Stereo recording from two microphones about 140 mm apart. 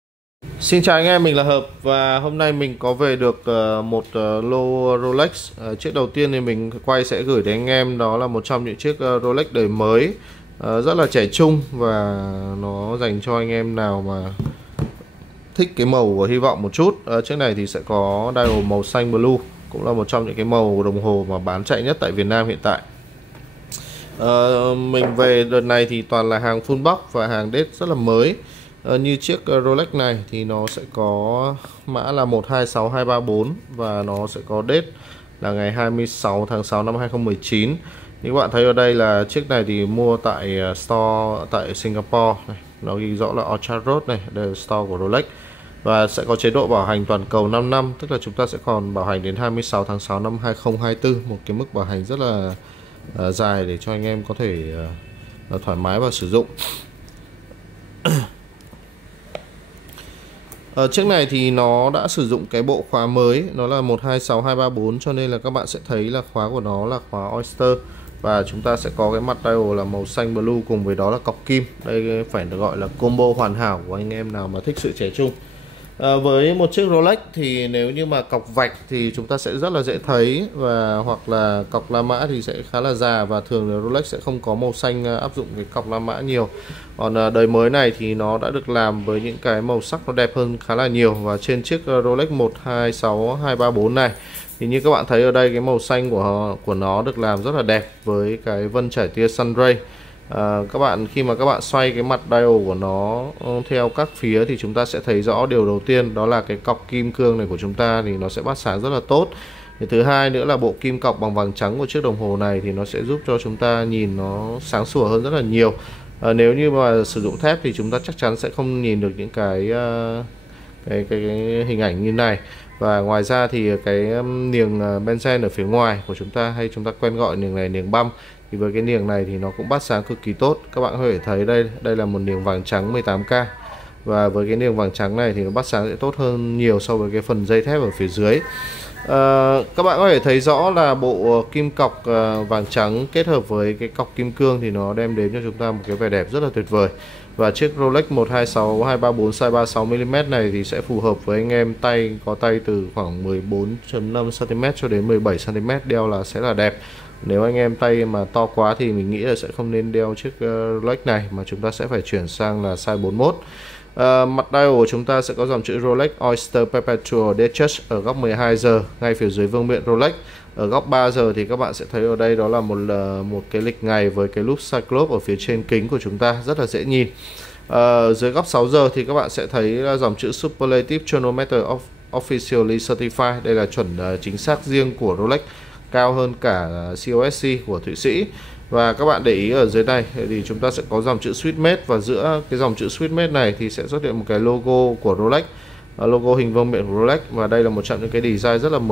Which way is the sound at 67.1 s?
15° right (ahead or behind).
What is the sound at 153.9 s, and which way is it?
A man's voice, 30° right (ahead or behind).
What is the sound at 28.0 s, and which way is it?
Speech, 35° right (ahead or behind).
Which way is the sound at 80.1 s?
30° right (ahead or behind).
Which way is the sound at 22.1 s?
10° right (ahead or behind).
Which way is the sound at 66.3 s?
40° right (ahead or behind).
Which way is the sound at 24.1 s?
45° right (ahead or behind).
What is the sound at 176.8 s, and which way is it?
Speech, centre (ahead or behind).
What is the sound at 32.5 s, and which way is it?
Speech, 20° right (ahead or behind).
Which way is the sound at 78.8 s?
25° right (ahead or behind).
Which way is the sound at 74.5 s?
55° left (ahead or behind).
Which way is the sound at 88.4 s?
Centre (ahead or behind).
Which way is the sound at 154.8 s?
Centre (ahead or behind).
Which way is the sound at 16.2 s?
10° right (ahead or behind).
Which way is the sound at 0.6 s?
10° right (ahead or behind).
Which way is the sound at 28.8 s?
50° right (ahead or behind).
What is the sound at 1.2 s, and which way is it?
A man's voice, 35° right (ahead or behind).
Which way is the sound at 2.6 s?
5° right (ahead or behind).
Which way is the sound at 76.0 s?
40° left (ahead or behind).